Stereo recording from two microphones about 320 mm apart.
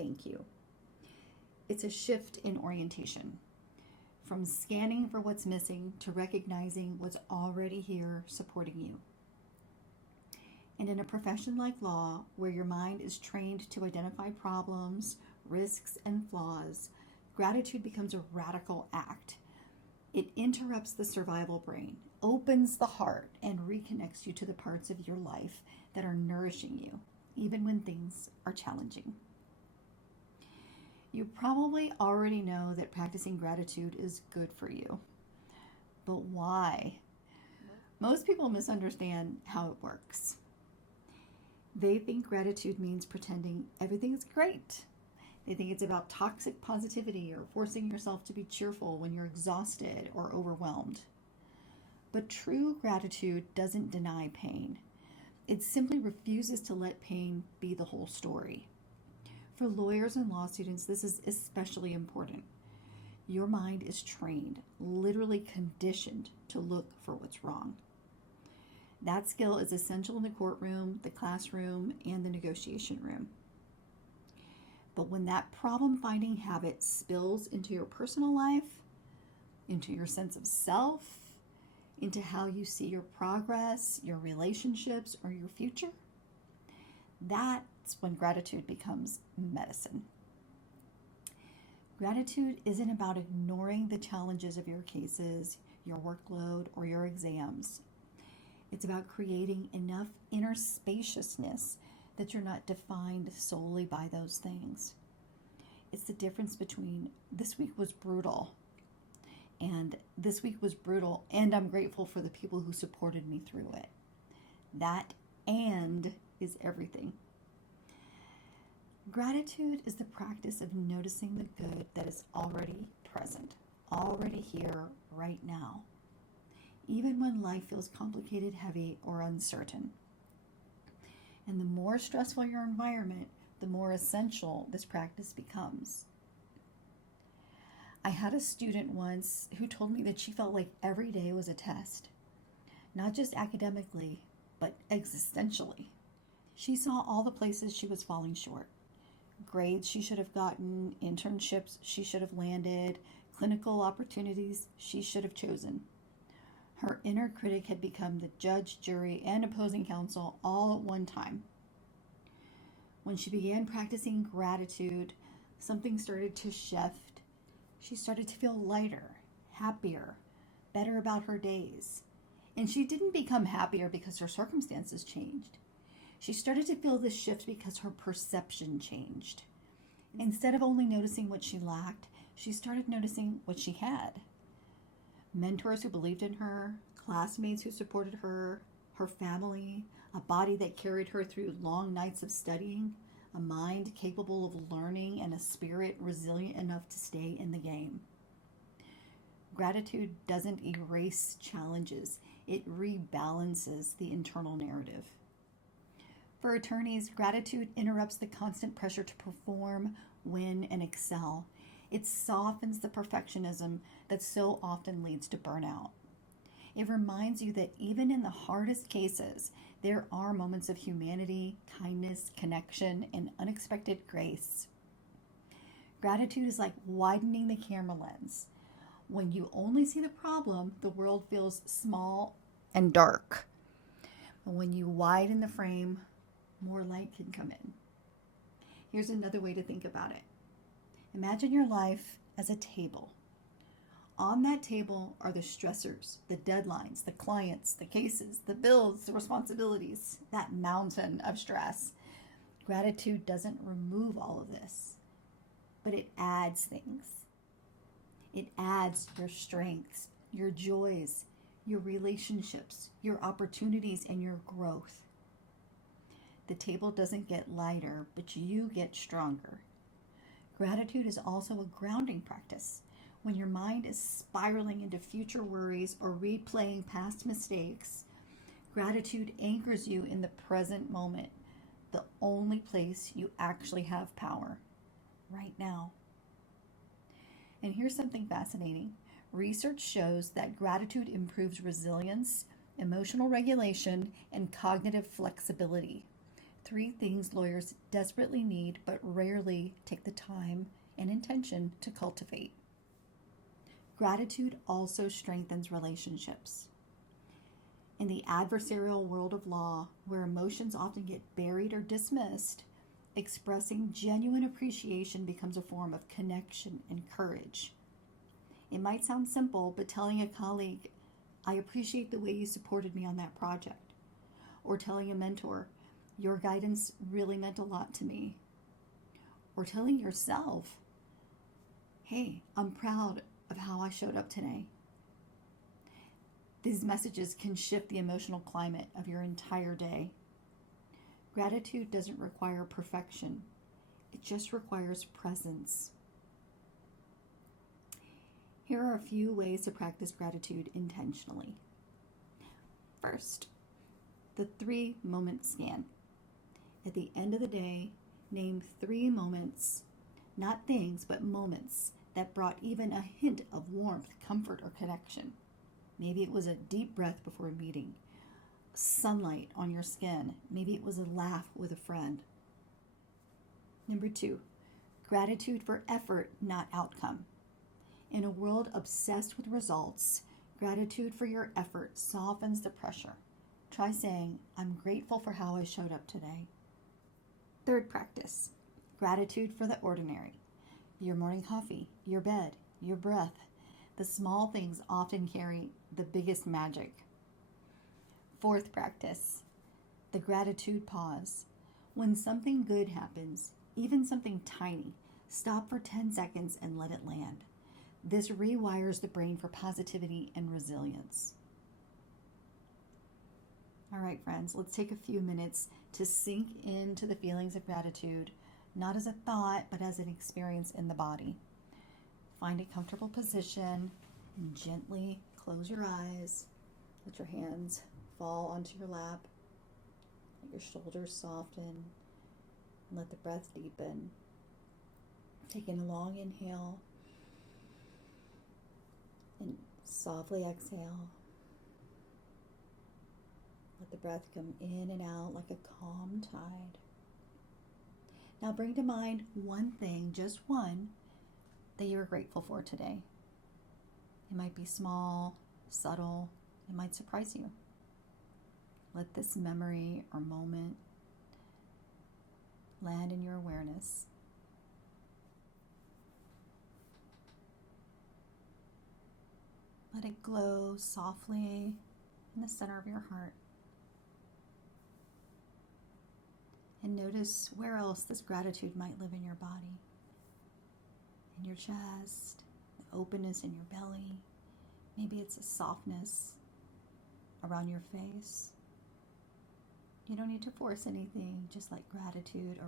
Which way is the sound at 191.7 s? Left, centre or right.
Right.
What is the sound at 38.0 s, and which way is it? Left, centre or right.
Speech, right.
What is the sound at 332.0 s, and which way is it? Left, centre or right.
A woman's voice, right.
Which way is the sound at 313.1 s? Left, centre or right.
Right.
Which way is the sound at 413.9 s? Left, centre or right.
Right.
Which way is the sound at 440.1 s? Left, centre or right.
Centre.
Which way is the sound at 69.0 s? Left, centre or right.
Right.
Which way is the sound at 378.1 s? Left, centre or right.
Right.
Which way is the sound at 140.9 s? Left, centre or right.
Right.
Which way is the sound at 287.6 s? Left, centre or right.
Right.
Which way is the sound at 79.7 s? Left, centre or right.
Right.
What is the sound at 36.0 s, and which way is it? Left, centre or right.
Speech, right.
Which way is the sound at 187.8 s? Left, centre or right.
Right.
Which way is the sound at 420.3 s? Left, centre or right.
Right.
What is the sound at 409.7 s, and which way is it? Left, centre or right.
Speech, right.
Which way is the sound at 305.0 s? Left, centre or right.
Right.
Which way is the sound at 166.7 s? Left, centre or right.
Right.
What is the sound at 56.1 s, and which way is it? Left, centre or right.
A woman's voice, right.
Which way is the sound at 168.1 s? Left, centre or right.
Right.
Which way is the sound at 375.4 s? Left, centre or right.
Right.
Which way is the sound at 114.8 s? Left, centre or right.
Right.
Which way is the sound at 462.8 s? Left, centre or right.
Right.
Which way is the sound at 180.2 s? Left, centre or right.
Right.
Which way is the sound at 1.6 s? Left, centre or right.
Right.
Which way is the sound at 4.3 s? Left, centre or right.
Right.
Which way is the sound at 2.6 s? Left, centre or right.
Right.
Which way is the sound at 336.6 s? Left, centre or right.
Right.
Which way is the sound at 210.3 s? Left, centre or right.
Right.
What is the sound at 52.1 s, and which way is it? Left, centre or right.
Speech, right.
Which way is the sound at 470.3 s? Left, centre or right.
Right.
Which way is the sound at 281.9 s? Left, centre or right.
Right.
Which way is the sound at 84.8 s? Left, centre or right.
Right.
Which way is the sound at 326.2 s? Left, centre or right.
Right.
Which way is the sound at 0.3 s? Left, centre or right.
Right.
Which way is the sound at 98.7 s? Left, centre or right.
Right.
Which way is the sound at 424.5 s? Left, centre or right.
Right.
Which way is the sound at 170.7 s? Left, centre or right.
Right.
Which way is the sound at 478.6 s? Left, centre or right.
Right.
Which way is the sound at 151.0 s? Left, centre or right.
Right.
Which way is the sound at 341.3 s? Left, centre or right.
Right.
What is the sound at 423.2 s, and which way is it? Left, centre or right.
A woman's voice, right.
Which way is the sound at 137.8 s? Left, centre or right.
Right.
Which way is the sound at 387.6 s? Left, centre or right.
Right.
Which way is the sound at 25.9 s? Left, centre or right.
Right.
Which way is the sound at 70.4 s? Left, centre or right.
Right.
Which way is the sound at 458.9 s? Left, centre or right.
Right.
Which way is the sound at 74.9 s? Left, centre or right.
Right.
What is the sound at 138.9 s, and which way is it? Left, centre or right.
Speech, right.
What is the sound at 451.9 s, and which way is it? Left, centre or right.
Speech, right.